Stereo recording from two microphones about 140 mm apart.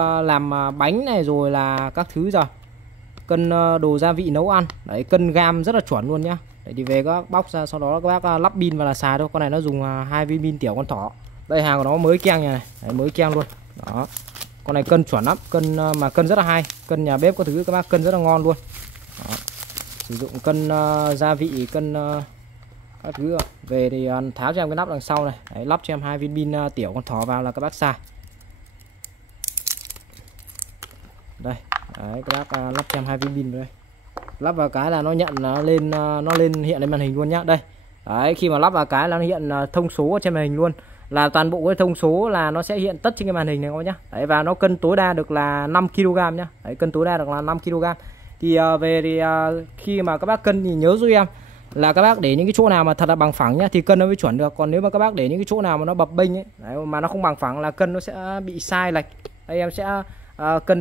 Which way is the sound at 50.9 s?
55° right (ahead or behind).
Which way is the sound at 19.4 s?
20° right (ahead or behind).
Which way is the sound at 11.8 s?
65° right (ahead or behind).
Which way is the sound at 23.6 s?
45° right (ahead or behind).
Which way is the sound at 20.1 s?
15° right (ahead or behind).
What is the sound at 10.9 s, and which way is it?
Speech, 30° right (ahead or behind).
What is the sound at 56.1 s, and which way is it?
A man's voice, 25° right (ahead or behind).